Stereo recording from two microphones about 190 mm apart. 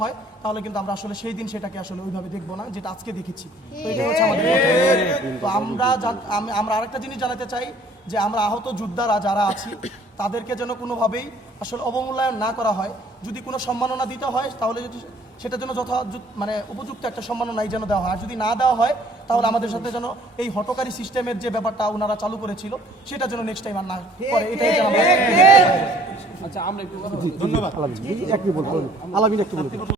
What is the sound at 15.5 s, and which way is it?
A man's voice, 25° left (ahead or behind).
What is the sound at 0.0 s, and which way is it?
A man's voice, 25° left (ahead or behind).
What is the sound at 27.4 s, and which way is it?
Speech, 35° left (ahead or behind).